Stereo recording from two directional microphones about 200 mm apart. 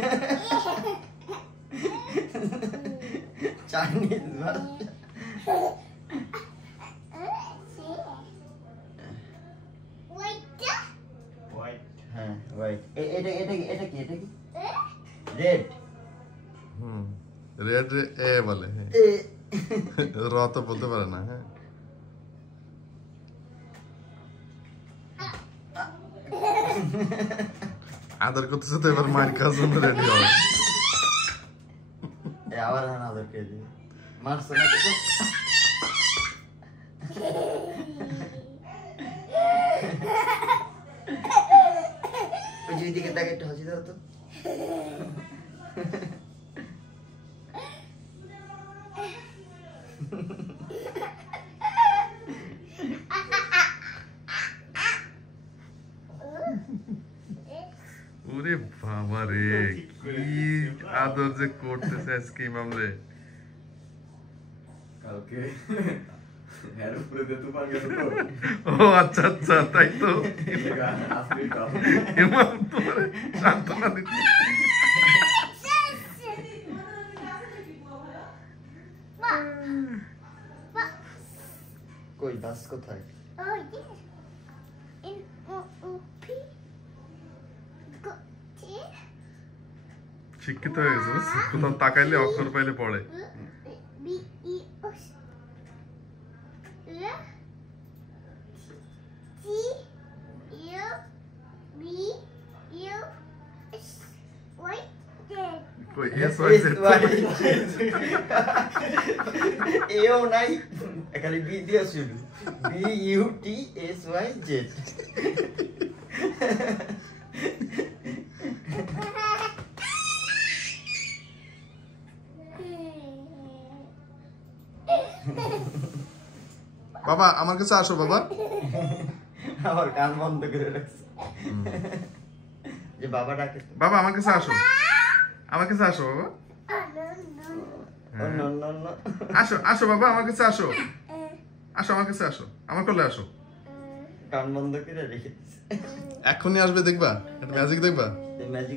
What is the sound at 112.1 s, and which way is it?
Speech, 15° left (ahead or behind).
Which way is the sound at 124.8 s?
5° right (ahead or behind).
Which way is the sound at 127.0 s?
15° left (ahead or behind).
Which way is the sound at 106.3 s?
Centre (ahead or behind).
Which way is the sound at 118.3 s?
15° left (ahead or behind).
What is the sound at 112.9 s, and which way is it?
A man's voice, 5° right (ahead or behind).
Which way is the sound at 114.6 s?
15° left (ahead or behind).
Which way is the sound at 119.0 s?
5° right (ahead or behind).